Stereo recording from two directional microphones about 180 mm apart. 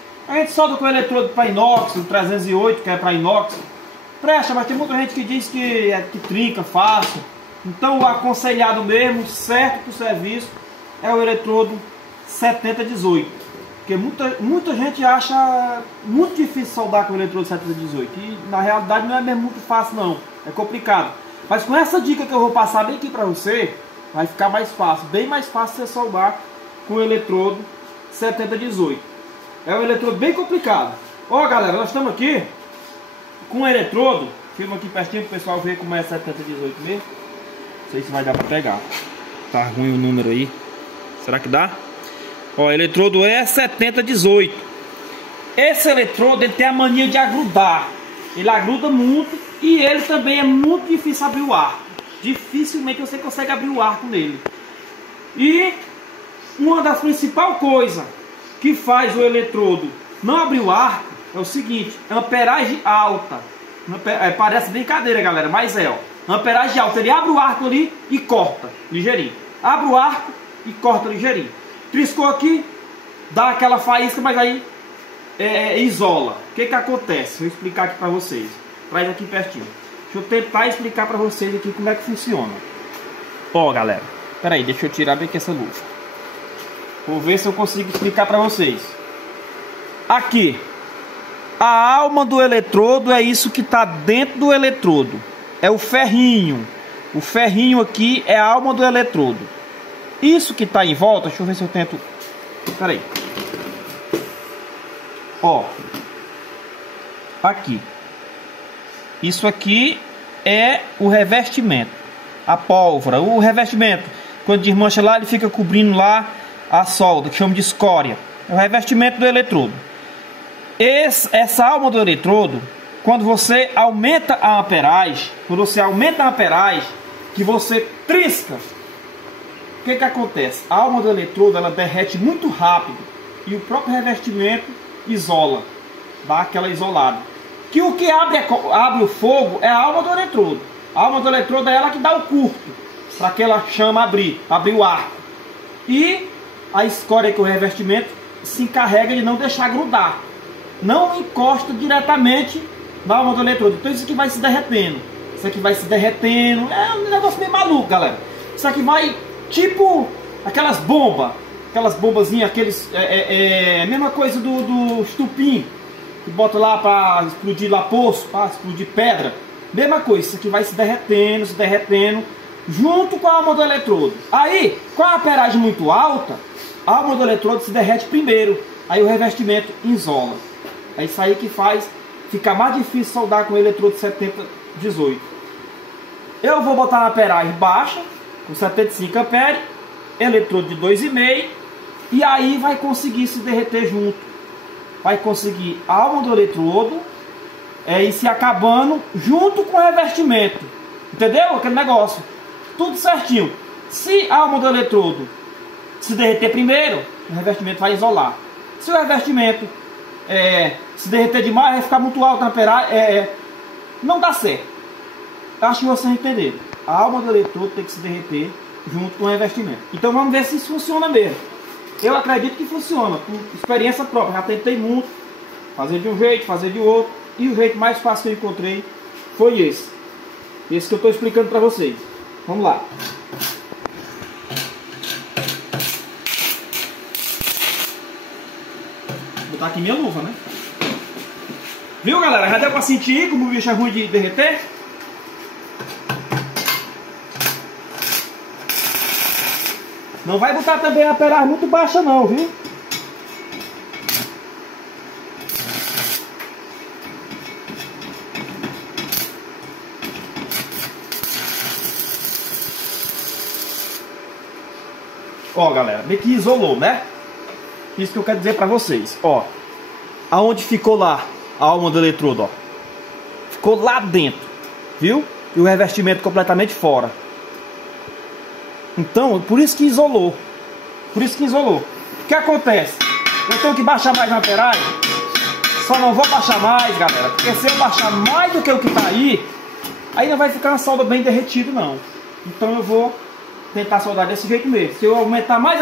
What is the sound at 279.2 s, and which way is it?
Speech, 20° left (ahead or behind).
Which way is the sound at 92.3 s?
5° left (ahead or behind).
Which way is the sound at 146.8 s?
30° right (ahead or behind).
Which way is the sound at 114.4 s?
35° right (ahead or behind).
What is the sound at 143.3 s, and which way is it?
Speech, 30° right (ahead or behind).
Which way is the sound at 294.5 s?
15° right (ahead or behind).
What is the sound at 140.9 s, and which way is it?
Speech, 30° right (ahead or behind).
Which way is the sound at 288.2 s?
15° right (ahead or behind).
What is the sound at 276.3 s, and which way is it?
Speech, 15° left (ahead or behind).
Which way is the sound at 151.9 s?
25° right (ahead or behind).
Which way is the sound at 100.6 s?
Centre (ahead or behind).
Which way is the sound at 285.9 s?
15° right (ahead or behind).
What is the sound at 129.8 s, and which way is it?
Speech, 25° right (ahead or behind).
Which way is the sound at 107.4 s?
25° right (ahead or behind).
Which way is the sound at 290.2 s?
15° right (ahead or behind).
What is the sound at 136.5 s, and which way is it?
Speech, 30° right (ahead or behind).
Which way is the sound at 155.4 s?
30° right (ahead or behind).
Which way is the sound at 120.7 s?
35° right (ahead or behind).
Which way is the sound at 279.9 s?
5° left (ahead or behind).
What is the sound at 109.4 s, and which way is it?
Speech, 35° right (ahead or behind).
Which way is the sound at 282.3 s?
10° right (ahead or behind).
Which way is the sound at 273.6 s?
5° left (ahead or behind).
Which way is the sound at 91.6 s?
10° right (ahead or behind).